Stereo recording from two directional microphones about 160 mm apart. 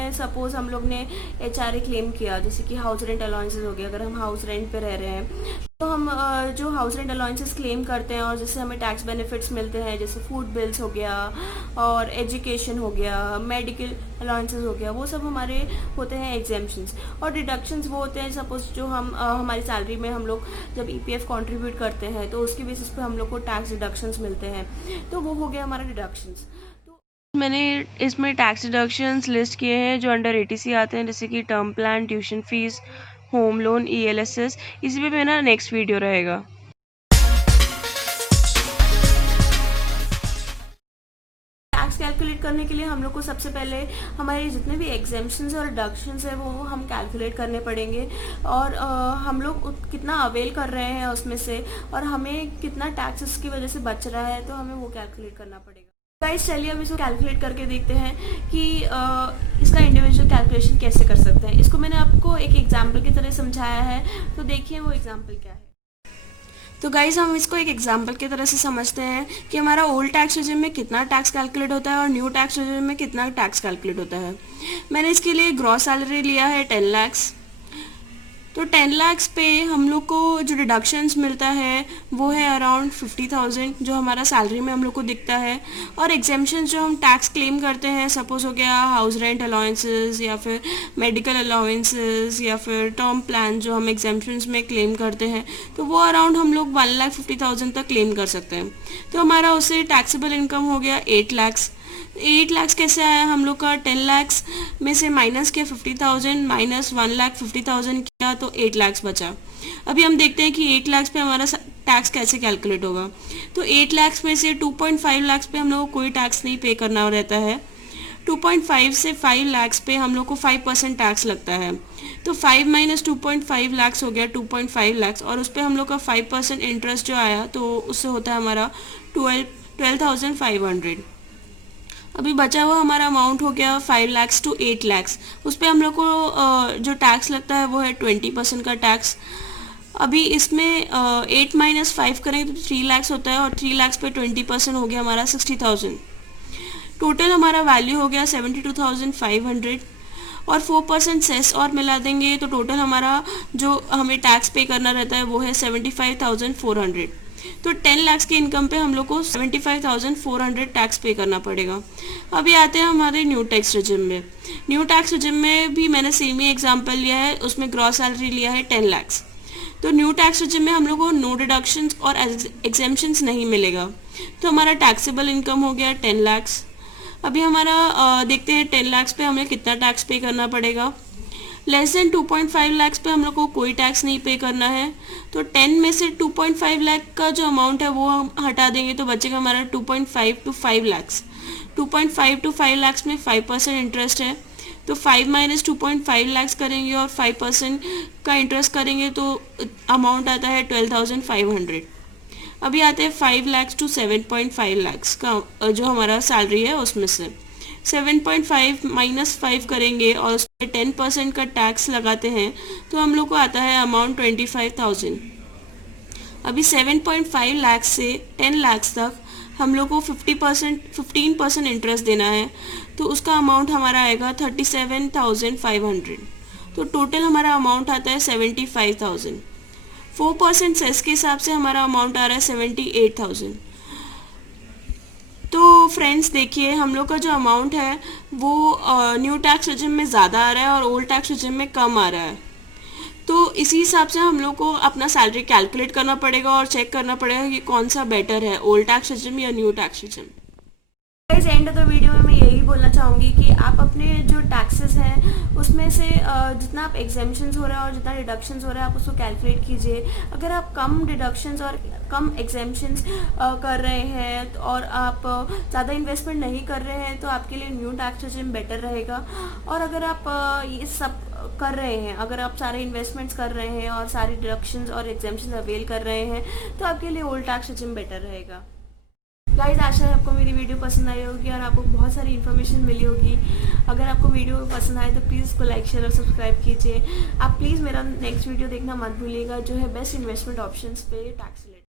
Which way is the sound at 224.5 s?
40° right (ahead or behind).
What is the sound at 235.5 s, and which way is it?
A woman's voice, 35° right (ahead or behind).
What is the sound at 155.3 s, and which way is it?
A woman's voice, 30° right (ahead or behind).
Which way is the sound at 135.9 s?
30° right (ahead or behind).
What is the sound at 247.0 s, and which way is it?
Speech, 30° right (ahead or behind).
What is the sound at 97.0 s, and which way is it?
Speech, 20° right (ahead or behind).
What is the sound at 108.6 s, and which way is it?
Speech, 25° right (ahead or behind).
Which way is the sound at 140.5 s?
30° right (ahead or behind).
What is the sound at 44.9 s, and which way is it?
A woman's voice, 10° left (ahead or behind).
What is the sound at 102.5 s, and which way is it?
Speech, 25° right (ahead or behind).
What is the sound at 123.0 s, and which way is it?
Speech, 30° right (ahead or behind).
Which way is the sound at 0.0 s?
10° left (ahead or behind).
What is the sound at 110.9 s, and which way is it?
Speech, 25° right (ahead or behind).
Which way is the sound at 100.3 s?
20° right (ahead or behind).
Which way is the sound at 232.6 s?
40° right (ahead or behind).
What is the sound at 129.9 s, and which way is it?
Speech, 30° right (ahead or behind).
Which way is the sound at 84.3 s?
25° right (ahead or behind).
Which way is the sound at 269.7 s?
10° left (ahead or behind).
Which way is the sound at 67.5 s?
15° right (ahead or behind).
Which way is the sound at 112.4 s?
20° right (ahead or behind).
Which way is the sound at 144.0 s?
25° right (ahead or behind).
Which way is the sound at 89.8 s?
25° right (ahead or behind).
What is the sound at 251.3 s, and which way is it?
A woman's voice, 10° left (ahead or behind).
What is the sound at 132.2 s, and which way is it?
Speech, 30° right (ahead or behind).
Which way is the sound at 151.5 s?
30° right (ahead or behind).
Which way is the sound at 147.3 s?
30° right (ahead or behind).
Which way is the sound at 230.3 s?
40° right (ahead or behind).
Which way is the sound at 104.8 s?
30° right (ahead or behind).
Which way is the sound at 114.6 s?
25° right (ahead or behind).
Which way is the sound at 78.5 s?
20° right (ahead or behind).